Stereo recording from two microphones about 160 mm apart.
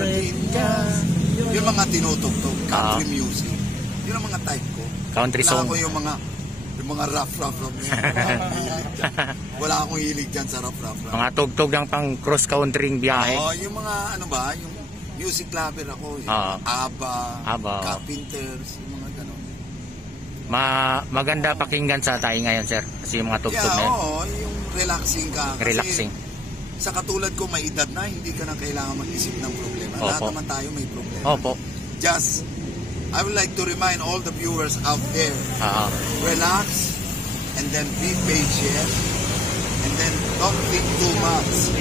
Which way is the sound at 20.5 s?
15° right (ahead or behind).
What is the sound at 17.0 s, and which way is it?
A man's voice, 15° right (ahead or behind).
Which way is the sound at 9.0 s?
10° right (ahead or behind).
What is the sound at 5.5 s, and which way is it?
Speech, 5° right (ahead or behind).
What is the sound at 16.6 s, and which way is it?
Speech, centre (ahead or behind).